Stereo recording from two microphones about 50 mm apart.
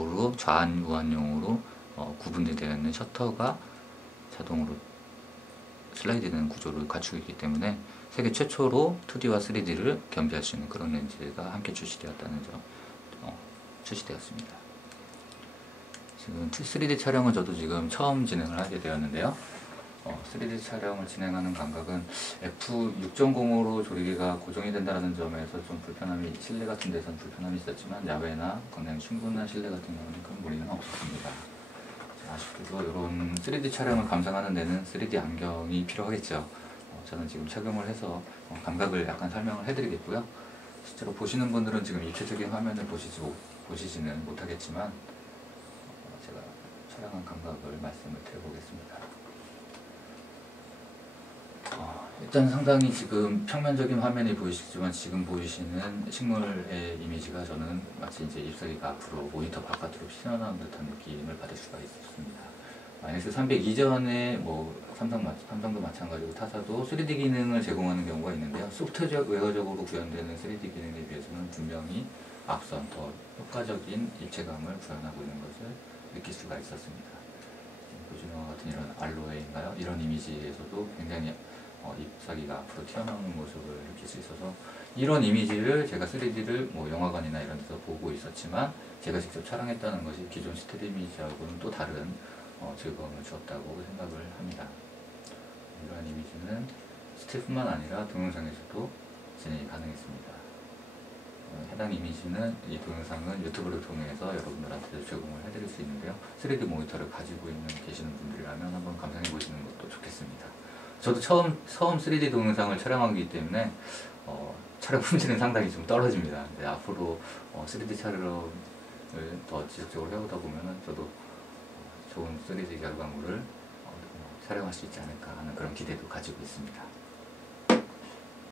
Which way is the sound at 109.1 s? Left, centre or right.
Left.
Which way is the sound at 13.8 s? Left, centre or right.
Centre.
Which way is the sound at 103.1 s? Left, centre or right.
Centre.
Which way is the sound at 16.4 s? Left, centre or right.
Centre.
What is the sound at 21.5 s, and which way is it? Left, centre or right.
Speech, centre.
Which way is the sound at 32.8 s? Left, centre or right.
Left.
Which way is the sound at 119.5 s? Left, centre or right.
Centre.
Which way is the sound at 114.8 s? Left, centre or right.
Centre.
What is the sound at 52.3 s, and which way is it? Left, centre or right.
A man's voice, centre.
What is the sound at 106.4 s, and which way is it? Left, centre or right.
Speech, centre.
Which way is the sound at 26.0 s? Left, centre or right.
Left.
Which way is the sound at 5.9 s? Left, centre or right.
Centre.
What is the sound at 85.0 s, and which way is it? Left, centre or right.
Speech, centre.